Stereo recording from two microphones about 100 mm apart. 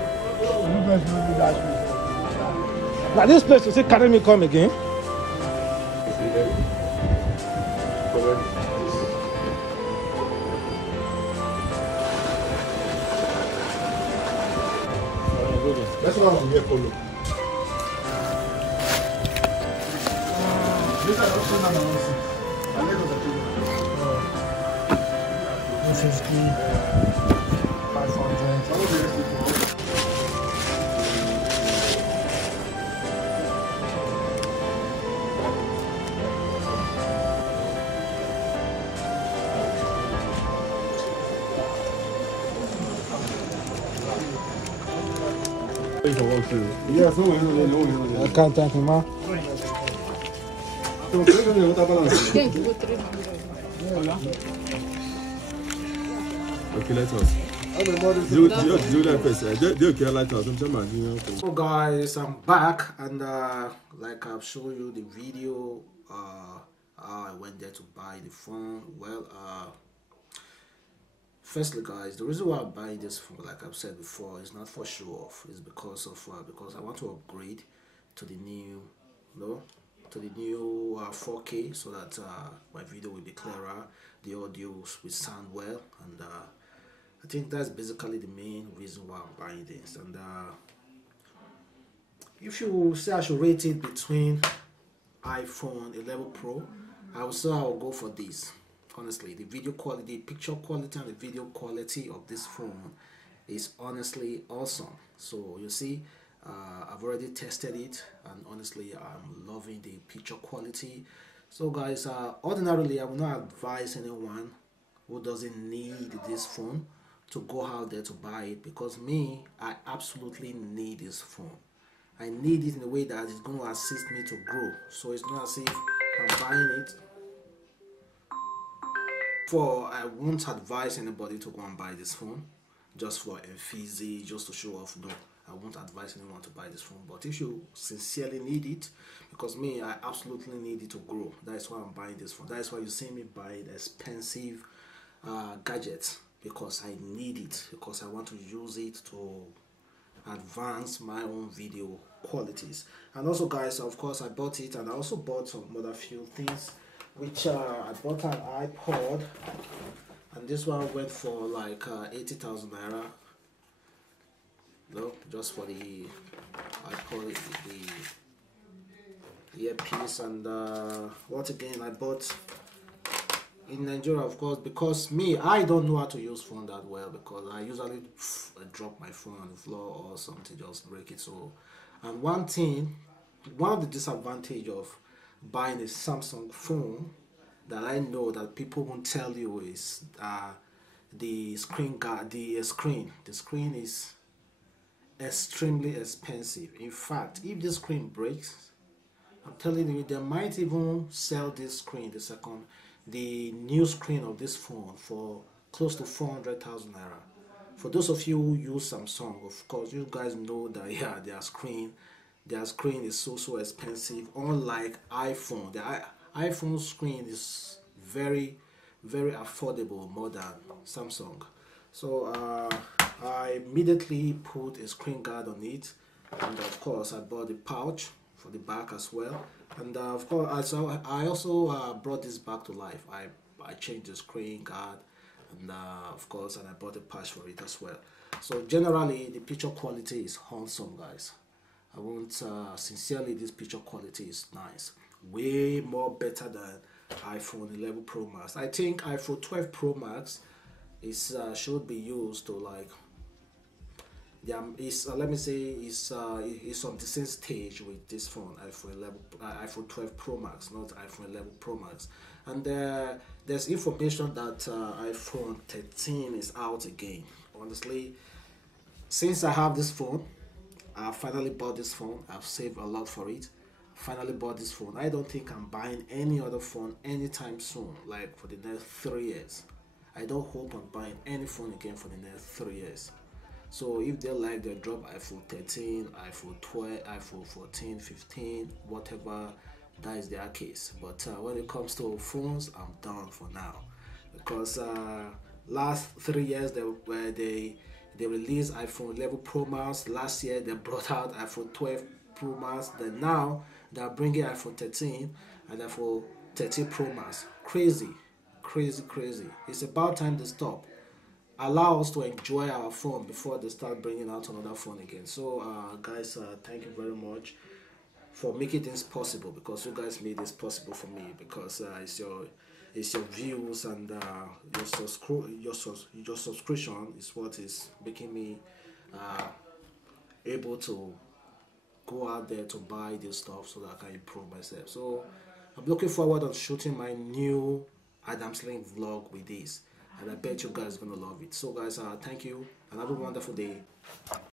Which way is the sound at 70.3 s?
Centre (ahead or behind).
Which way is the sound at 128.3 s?
5° left (ahead or behind).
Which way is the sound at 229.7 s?
Centre (ahead or behind).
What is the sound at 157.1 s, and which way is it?
Speech, 35° left (ahead or behind).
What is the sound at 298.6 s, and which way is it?
Speech, centre (ahead or behind).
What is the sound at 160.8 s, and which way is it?
Speech, 5° left (ahead or behind).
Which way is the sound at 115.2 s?
Centre (ahead or behind).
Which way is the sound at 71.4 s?
Centre (ahead or behind).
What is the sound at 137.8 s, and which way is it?
Speech, centre (ahead or behind).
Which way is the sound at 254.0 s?
Centre (ahead or behind).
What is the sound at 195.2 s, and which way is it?
Speech, centre (ahead or behind).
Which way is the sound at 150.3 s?
Centre (ahead or behind).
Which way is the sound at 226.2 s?
35° left (ahead or behind).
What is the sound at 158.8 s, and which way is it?
Speech, 10° left (ahead or behind).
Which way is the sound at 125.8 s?
20° right (ahead or behind).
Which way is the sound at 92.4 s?
5° left (ahead or behind).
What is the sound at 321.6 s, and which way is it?
Speech, centre (ahead or behind).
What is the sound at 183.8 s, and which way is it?
Speech, centre (ahead or behind).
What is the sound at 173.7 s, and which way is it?
Speech, centre (ahead or behind).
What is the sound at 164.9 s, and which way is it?
Speech, centre (ahead or behind).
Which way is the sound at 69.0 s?
Centre (ahead or behind).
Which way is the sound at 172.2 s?
25° right (ahead or behind).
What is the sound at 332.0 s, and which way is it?
Speech, centre (ahead or behind).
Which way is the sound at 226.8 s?
5° left (ahead or behind).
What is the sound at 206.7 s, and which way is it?
Speech, centre (ahead or behind).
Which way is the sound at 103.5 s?
Centre (ahead or behind).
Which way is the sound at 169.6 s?
Centre (ahead or behind).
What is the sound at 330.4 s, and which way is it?
Speech, centre (ahead or behind).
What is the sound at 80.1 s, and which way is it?
Speech, centre (ahead or behind).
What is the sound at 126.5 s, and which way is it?
Speech, centre (ahead or behind).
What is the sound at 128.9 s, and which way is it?
Speech, 5° left (ahead or behind).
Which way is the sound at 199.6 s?
Centre (ahead or behind).